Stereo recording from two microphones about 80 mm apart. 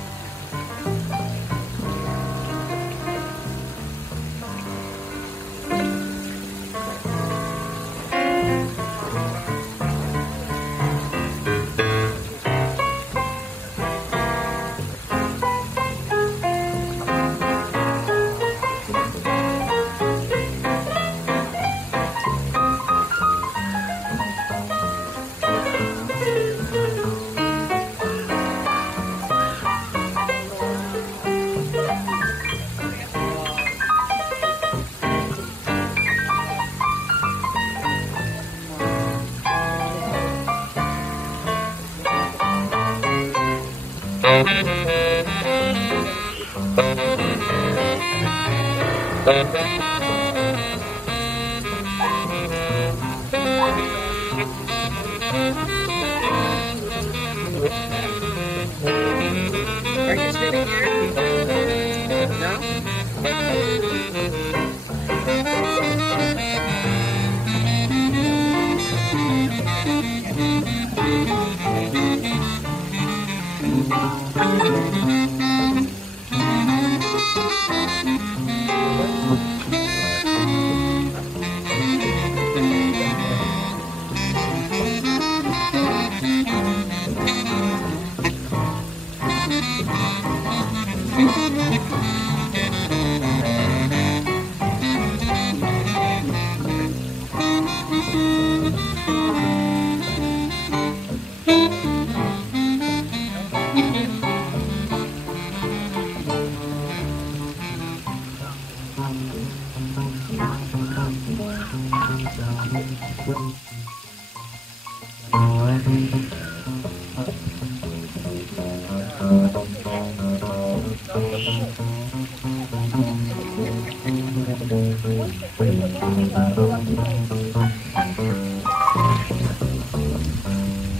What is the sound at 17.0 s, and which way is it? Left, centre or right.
Music, centre.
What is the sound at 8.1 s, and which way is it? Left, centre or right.
Music, centre.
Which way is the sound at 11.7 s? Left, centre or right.
Centre.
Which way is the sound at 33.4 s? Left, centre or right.
Centre.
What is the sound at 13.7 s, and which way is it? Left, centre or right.
Music, centre.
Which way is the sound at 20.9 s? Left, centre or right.
Centre.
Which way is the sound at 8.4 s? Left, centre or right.
Centre.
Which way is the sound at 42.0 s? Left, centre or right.
Centre.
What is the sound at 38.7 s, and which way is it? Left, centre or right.
Music, centre.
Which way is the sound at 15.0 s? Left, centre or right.
Centre.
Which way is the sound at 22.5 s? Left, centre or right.
Centre.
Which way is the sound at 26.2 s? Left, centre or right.
Centre.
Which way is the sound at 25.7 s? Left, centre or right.
Centre.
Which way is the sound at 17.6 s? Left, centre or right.
Centre.